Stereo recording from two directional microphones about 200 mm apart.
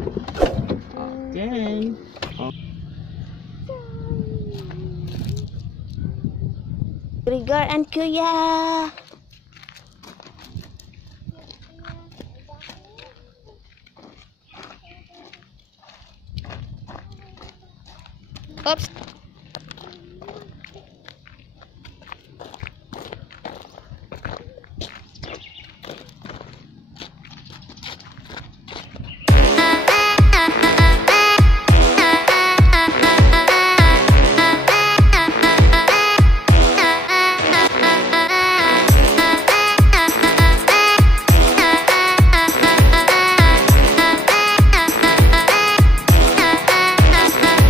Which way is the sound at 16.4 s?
15° left (ahead or behind).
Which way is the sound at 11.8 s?
55° left (ahead or behind).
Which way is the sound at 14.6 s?
15° left (ahead or behind).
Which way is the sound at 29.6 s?
Centre (ahead or behind).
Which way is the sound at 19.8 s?
40° left (ahead or behind).